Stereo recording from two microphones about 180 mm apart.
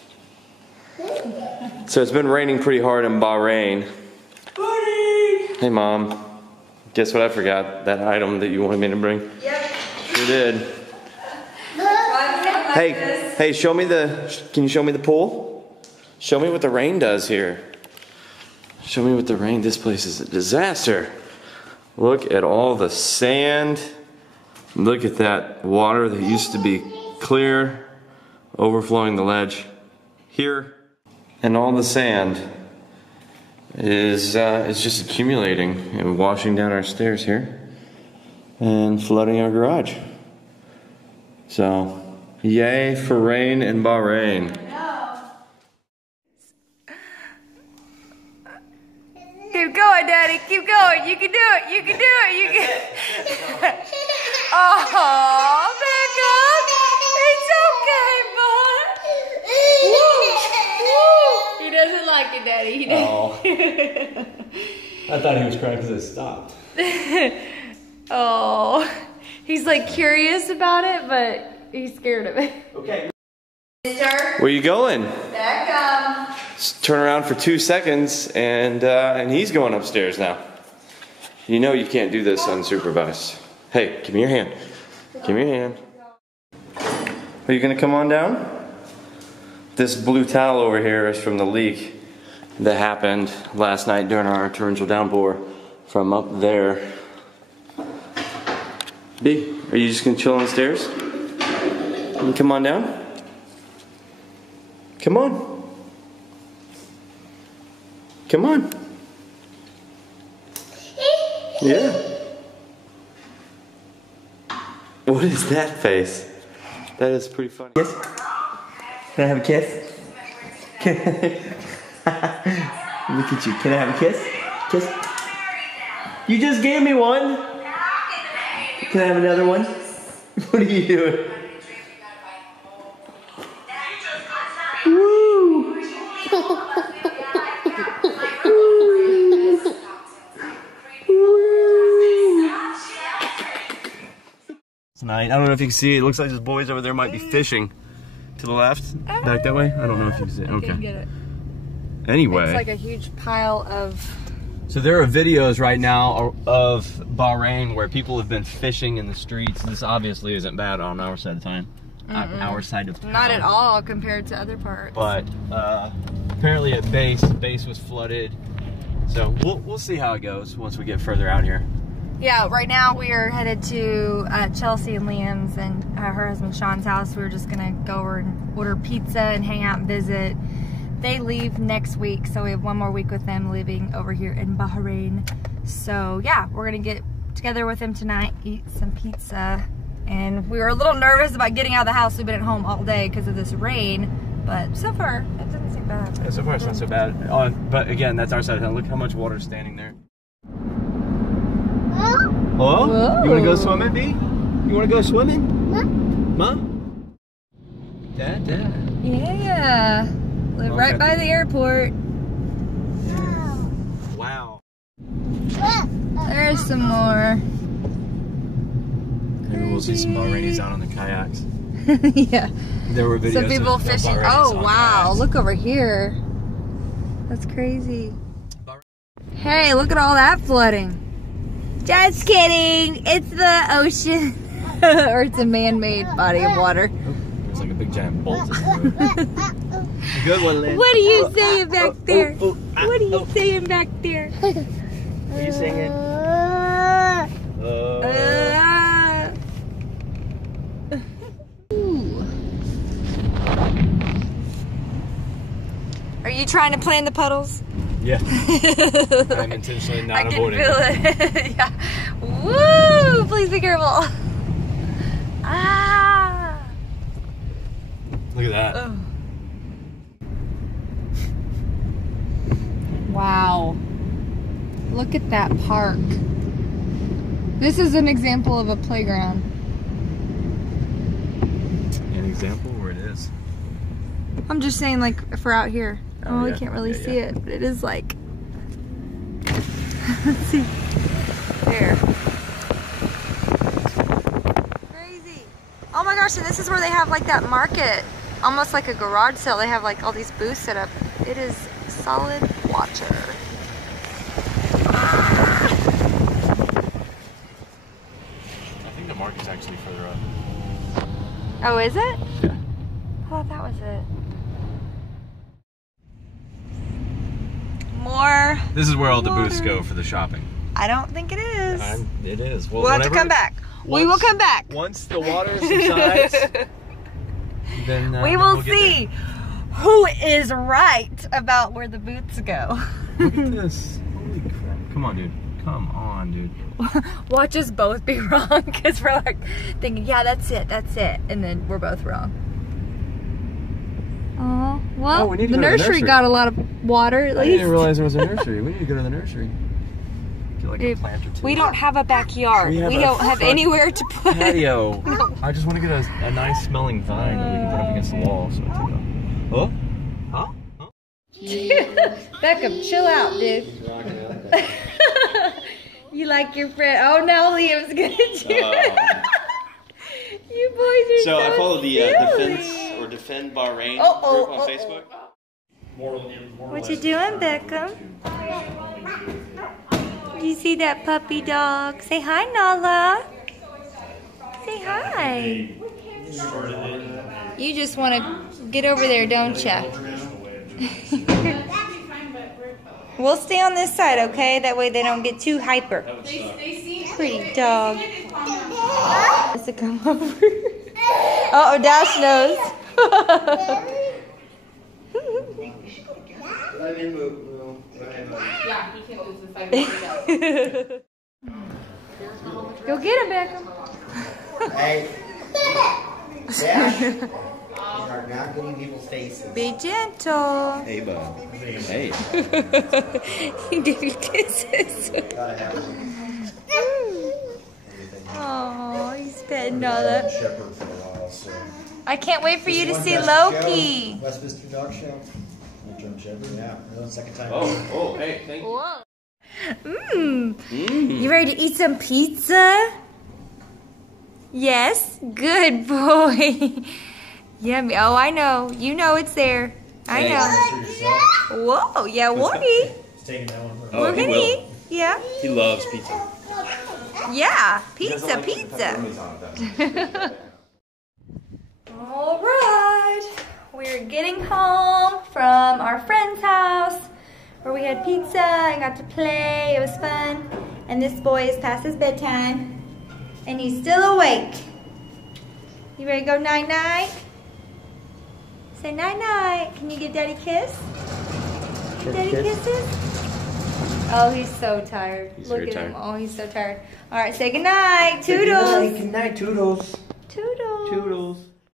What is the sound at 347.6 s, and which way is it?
Speech, 10° left (ahead or behind).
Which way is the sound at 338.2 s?
20° left (ahead or behind).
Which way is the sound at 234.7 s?
15° right (ahead or behind).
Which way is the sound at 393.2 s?
Centre (ahead or behind).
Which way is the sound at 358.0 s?
25° left (ahead or behind).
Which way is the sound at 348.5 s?
15° left (ahead or behind).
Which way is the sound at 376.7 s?
5° left (ahead or behind).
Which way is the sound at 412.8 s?
10° right (ahead or behind).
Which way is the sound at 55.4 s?
Centre (ahead or behind).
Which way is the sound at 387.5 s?
40° left (ahead or behind).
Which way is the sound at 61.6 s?
30° right (ahead or behind).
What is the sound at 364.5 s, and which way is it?
Laughter, 55° left (ahead or behind).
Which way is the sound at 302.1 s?
10° right (ahead or behind).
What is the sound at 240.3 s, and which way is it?
Speech, 30° left (ahead or behind).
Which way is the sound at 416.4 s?
20° left (ahead or behind).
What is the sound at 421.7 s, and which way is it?
Speech, 30° left (ahead or behind).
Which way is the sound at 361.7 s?
55° left (ahead or behind).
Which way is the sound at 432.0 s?
5° right (ahead or behind).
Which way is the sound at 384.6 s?
5° left (ahead or behind).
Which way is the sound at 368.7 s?
60° left (ahead or behind).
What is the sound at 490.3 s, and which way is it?
Speech, 10° left (ahead or behind).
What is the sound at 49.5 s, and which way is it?
A woman's voice, 5° left (ahead or behind).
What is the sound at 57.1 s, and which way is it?
Music, centre (ahead or behind).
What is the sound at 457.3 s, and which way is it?
A woman's voice, 5° right (ahead or behind).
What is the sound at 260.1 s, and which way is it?
A man's voice, 10° right (ahead or behind).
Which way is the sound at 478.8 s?
5° right (ahead or behind).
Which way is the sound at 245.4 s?
10° left (ahead or behind).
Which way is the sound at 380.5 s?
Centre (ahead or behind).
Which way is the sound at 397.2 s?
Centre (ahead or behind).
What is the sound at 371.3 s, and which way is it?
Speech, 45° left (ahead or behind).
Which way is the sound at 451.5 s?
10° right (ahead or behind).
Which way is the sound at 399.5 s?
5° left (ahead or behind).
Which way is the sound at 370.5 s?
65° left (ahead or behind).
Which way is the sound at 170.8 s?
5° left (ahead or behind).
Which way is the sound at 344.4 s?
Centre (ahead or behind).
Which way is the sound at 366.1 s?
65° left (ahead or behind).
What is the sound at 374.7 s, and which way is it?
Speech, 50° left (ahead or behind).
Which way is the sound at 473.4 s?
5° right (ahead or behind).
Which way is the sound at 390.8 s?
35° left (ahead or behind).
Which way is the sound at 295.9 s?
5° left (ahead or behind).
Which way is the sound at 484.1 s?
10° right (ahead or behind).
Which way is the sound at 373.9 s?
65° left (ahead or behind).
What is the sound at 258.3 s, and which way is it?
Laughter, 40° left (ahead or behind).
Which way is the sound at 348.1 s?
10° right (ahead or behind).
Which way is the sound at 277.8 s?
20° right (ahead or behind).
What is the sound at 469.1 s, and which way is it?
Speech, centre (ahead or behind).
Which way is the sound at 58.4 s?
25° right (ahead or behind).